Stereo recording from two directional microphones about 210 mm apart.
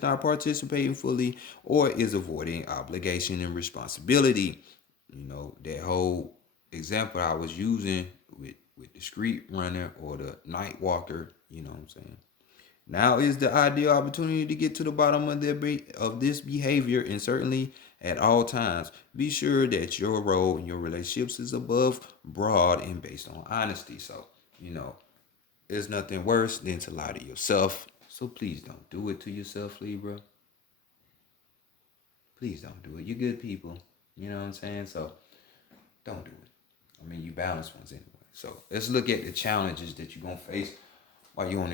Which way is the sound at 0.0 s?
45° left (ahead or behind).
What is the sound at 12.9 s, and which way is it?
Speech, 45° left (ahead or behind).